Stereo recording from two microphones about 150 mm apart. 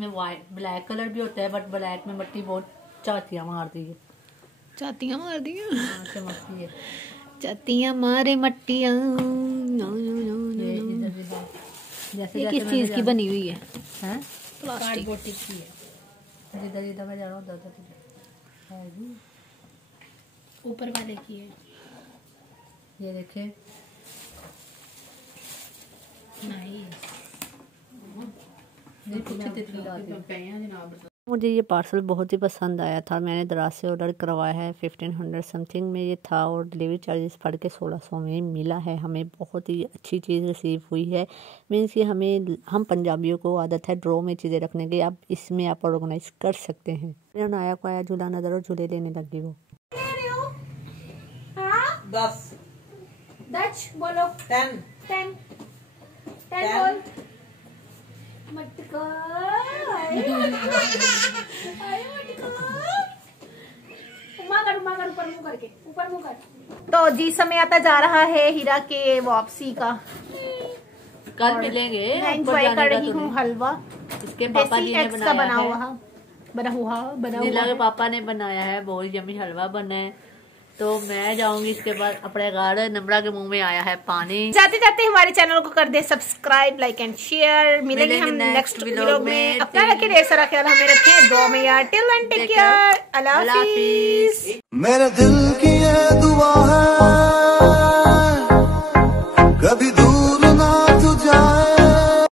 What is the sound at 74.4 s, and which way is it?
Speech, 40° left (ahead or behind).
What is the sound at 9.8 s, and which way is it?
Humming, 15° right (ahead or behind).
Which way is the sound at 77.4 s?
35° left (ahead or behind).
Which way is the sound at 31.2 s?
60° right (ahead or behind).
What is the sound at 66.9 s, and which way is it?
A woman's voice, 10° left (ahead or behind).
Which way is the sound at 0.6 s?
10° left (ahead or behind).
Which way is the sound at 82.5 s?
30° left (ahead or behind).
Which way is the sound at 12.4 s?
10° left (ahead or behind).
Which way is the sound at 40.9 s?
45° right (ahead or behind).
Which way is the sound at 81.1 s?
35° left (ahead or behind).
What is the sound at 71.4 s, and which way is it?
Speech, 35° left (ahead or behind).